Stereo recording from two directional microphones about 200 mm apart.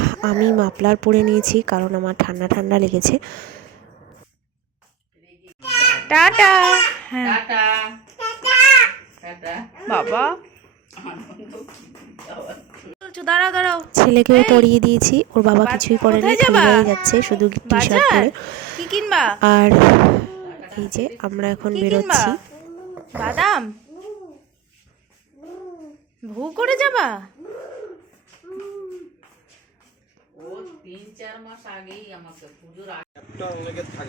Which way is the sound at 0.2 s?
50° right (ahead or behind).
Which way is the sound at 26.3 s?
Centre (ahead or behind).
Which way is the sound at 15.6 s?
5° left (ahead or behind).